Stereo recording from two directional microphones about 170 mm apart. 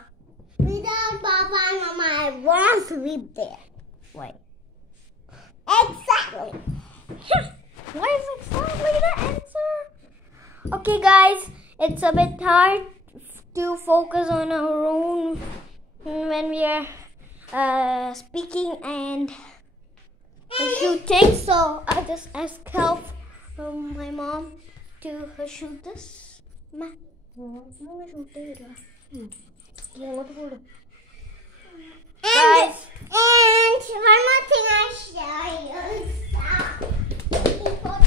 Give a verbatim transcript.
Without Papa and Mama, I won't sleep there. Why? Exactly. Why is exactly the answer? Okay, guys, it's a bit hard to focus on our own when we are uh, speaking and shooting. So I just ask help from my mom to shoot this. Ma, guys, and one more thing I show you.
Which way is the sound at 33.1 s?
20° right (ahead or behind).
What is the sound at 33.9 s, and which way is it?
Child singing, 90° right.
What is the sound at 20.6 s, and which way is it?
A child's voice, 5° left (ahead or behind).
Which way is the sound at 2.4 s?
10° right (ahead or behind).